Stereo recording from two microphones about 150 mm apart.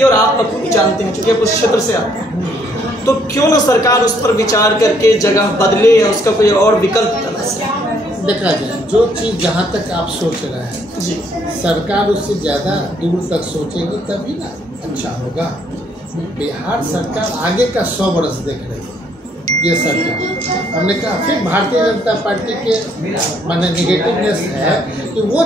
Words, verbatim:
और आप पप्पू भी जानते हैं क्योंकि आप उस क्षेत्र से आते हैं, तो क्यों ना सरकार उस पर विचार करके जगह बदले या उसका कोई और विकल्प तलाश। देखा जाए जो चीज़ जहाँ तक आप सोच रहे हैं जी, सरकार उससे ज़्यादा दूर तक सोचेगी तभी ना अच्छा होगा। बिहार सरकार आगे का सौ बरस देख रही है। ये सरकार हमने कहा फिर भारतीय जनता पार्टी के माने निगेटिवनेस है कि वो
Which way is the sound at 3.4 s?
20° left (ahead or behind).